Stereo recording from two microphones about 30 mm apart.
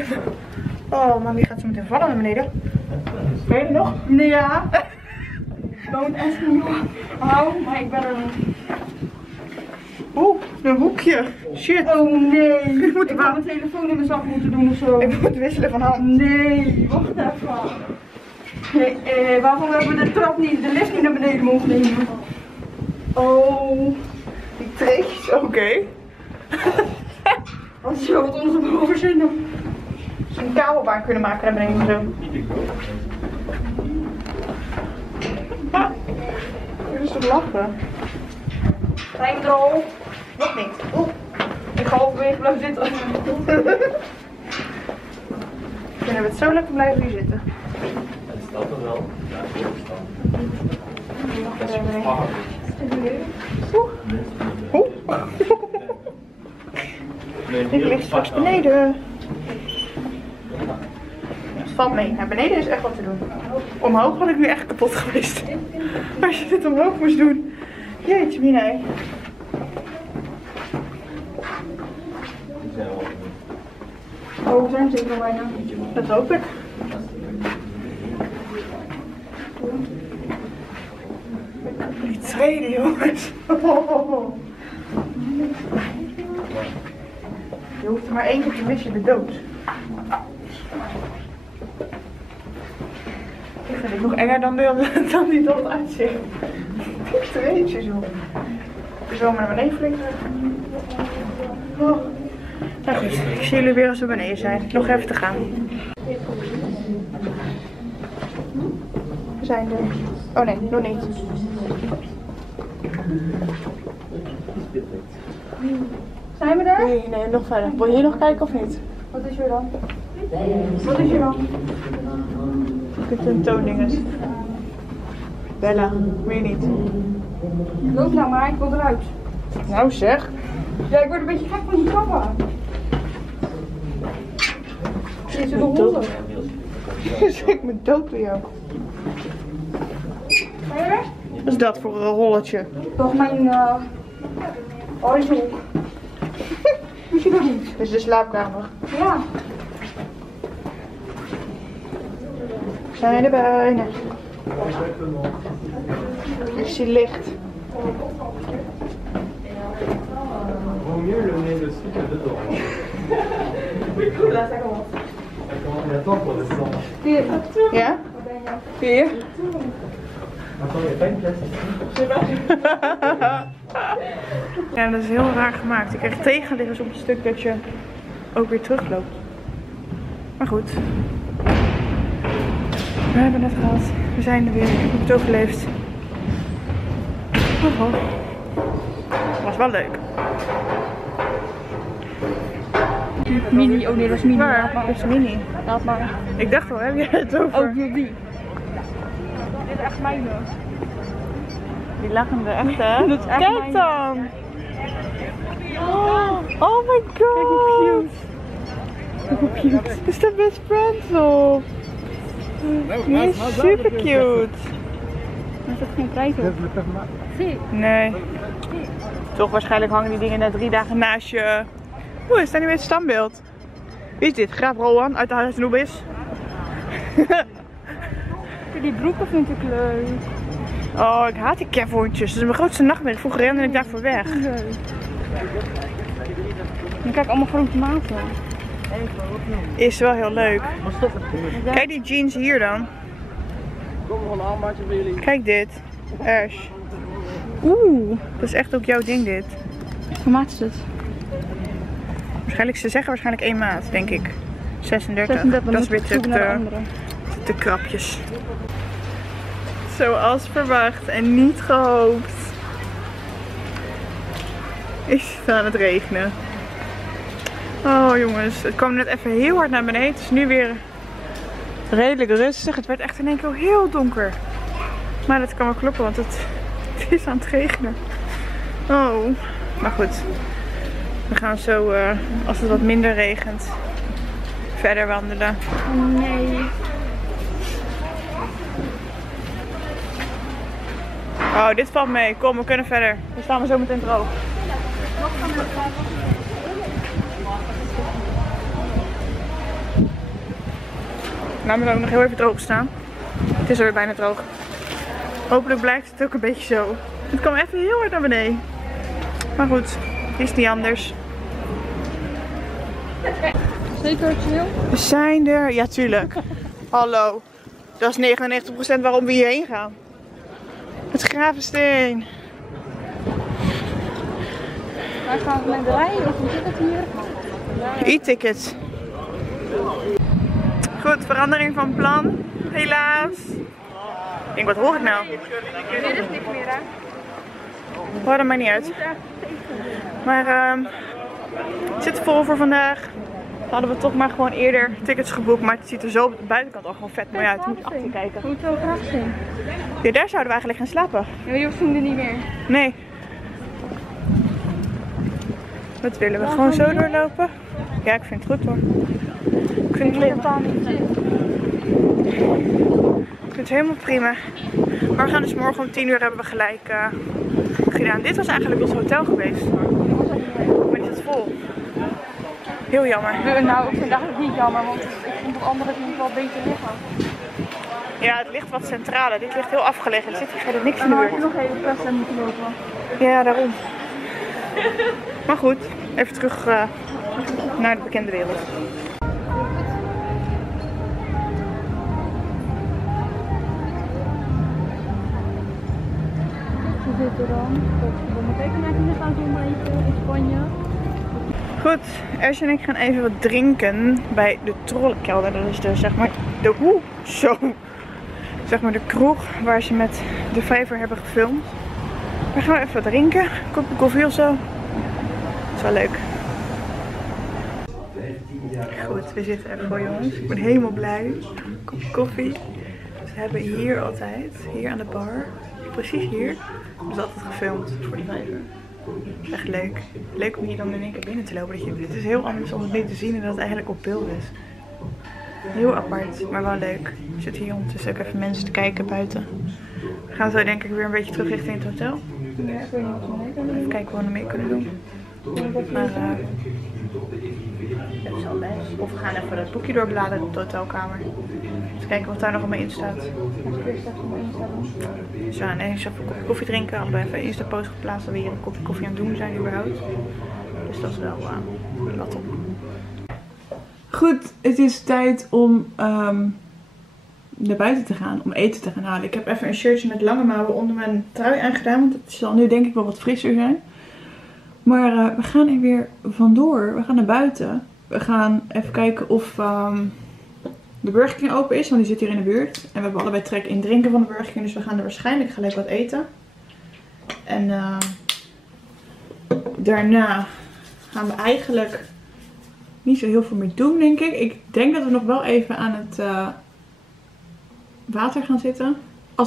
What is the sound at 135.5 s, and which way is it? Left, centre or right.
A man's voice, centre.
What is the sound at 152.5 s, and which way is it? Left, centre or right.
Speech, centre.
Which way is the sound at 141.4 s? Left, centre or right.
Centre.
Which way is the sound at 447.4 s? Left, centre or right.
Centre.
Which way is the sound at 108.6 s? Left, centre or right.
Centre.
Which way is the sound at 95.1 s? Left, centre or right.
Centre.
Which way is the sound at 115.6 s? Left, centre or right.
Centre.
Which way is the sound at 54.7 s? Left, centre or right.
Centre.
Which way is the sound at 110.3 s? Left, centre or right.
Centre.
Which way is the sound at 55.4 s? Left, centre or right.
Centre.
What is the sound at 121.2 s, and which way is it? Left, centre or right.
A woman's voice, centre.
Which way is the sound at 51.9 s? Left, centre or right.
Centre.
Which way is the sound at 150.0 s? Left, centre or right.
Centre.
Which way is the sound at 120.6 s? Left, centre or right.
Centre.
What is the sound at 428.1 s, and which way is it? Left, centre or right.
Music, centre.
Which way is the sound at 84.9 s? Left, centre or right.
Centre.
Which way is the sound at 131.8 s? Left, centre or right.
Centre.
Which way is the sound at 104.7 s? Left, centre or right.
Centre.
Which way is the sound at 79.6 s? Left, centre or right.
Centre.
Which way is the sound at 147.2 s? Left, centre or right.
Centre.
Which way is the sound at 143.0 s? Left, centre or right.
Centre.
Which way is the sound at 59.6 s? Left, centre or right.
Centre.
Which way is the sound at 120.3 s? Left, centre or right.
Centre.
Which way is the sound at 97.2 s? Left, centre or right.
Centre.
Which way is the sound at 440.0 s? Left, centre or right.
Centre.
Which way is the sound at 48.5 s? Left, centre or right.
Centre.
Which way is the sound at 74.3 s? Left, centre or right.
Centre.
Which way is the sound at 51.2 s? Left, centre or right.
Centre.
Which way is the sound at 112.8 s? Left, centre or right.
Centre.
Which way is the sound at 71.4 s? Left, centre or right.
Centre.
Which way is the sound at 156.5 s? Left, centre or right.
Centre.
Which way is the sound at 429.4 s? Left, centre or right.
Centre.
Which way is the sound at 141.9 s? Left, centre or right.
Centre.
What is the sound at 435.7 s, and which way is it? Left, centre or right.
A woman's voice, centre.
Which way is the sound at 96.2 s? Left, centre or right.
Centre.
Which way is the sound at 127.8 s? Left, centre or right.
Centre.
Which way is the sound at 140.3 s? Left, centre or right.
Centre.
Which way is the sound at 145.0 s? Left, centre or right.
Centre.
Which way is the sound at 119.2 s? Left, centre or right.
Centre.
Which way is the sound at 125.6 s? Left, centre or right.
Left.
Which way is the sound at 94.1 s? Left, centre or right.
Centre.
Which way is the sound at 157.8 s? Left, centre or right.
Centre.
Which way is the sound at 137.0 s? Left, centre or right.
Centre.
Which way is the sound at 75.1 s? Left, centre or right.
Centre.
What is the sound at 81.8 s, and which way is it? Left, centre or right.
A woman's voice, centre.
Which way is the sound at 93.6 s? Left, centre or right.
Centre.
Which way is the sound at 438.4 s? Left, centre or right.
Left.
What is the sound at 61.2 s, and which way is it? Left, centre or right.
A woman's voice, centre.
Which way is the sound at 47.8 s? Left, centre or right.
Centre.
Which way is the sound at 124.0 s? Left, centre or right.
Centre.